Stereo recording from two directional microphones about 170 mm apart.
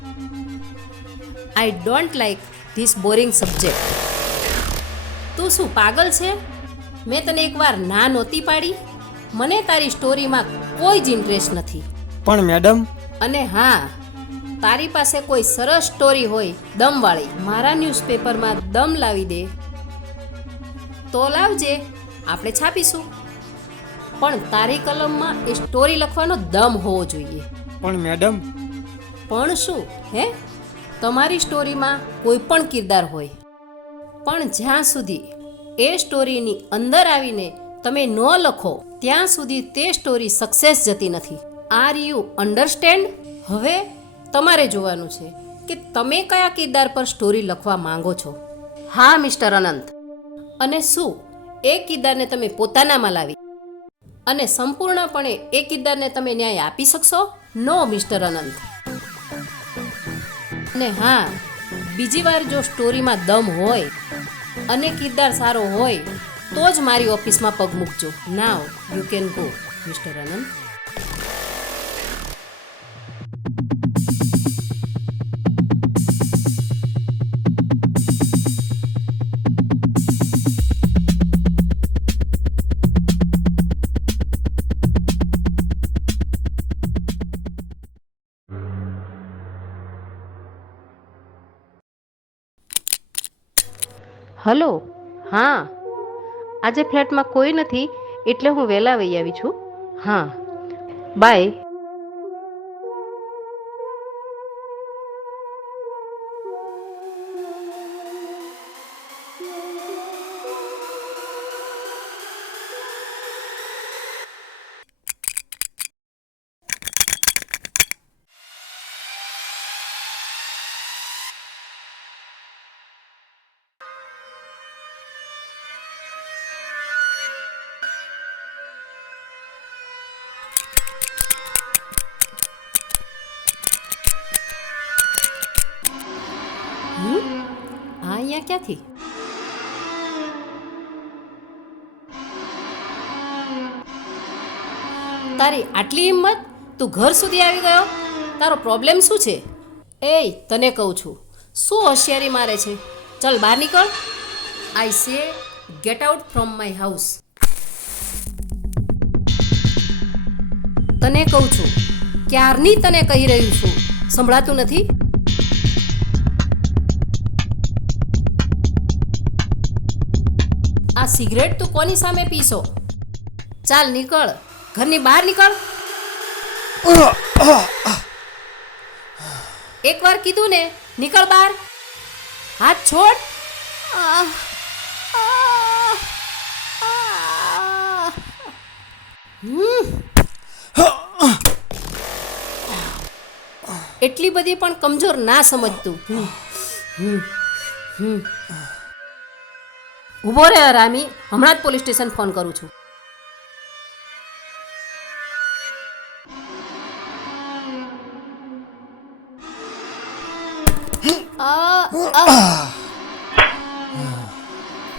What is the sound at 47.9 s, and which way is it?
A woman's voice, 35° left (ahead or behind).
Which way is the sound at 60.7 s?
35° left (ahead or behind).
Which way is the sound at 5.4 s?
35° left (ahead or behind).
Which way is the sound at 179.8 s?
55° left (ahead or behind).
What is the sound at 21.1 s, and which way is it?
A woman's voice, 45° left (ahead or behind).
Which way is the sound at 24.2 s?
40° left (ahead or behind).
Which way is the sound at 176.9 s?
25° left (ahead or behind).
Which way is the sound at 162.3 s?
55° left (ahead or behind).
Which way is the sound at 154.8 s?
65° left (ahead or behind).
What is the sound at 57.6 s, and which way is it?
Speech, 25° left (ahead or behind).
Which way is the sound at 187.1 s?
45° left (ahead or behind).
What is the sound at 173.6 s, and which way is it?
A woman's voice, 55° left (ahead or behind).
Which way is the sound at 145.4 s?
40° left (ahead or behind).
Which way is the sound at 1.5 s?
45° left (ahead or behind).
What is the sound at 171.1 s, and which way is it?
Speech, 35° left (ahead or behind).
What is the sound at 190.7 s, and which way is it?
Gasp, 35° left (ahead or behind).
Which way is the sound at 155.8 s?
80° left.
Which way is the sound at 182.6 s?
45° left (ahead or behind).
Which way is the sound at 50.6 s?
35° left (ahead or behind).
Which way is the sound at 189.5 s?
40° left (ahead or behind).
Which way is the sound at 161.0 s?
55° left (ahead or behind).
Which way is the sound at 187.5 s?
40° left (ahead or behind).